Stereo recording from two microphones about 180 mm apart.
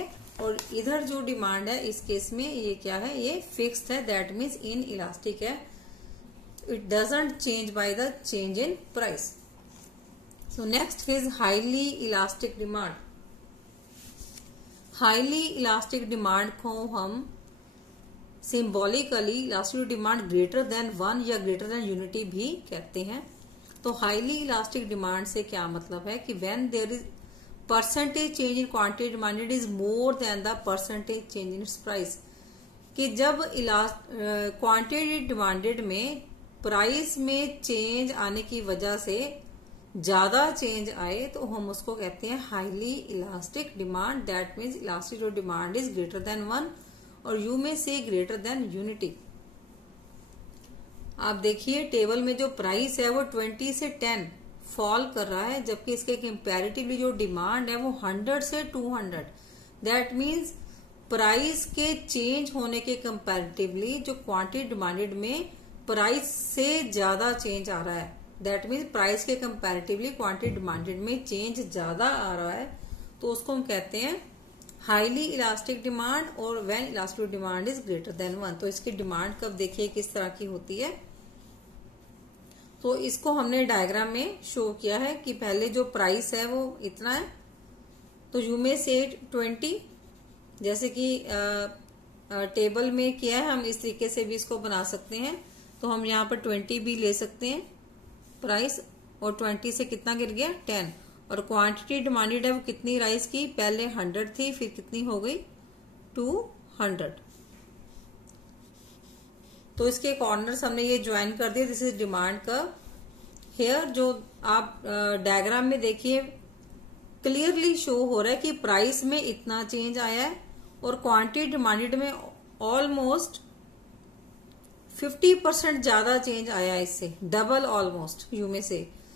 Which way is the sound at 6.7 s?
20° left (ahead or behind).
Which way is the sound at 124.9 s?
25° left (ahead or behind).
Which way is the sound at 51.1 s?
25° left (ahead or behind).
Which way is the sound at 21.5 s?
25° left (ahead or behind).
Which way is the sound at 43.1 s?
20° left (ahead or behind).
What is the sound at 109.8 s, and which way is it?
A woman's voice, 20° left (ahead or behind).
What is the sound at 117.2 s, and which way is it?
A woman's voice, 25° left (ahead or behind).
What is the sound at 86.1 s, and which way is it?
A woman's voice, 20° left (ahead or behind).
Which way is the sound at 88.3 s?
25° left (ahead or behind).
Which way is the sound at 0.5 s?
20° left (ahead or behind).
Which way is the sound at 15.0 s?
25° left (ahead or behind).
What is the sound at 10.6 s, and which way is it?
A woman's voice, 20° left (ahead or behind).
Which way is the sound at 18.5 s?
20° left (ahead or behind).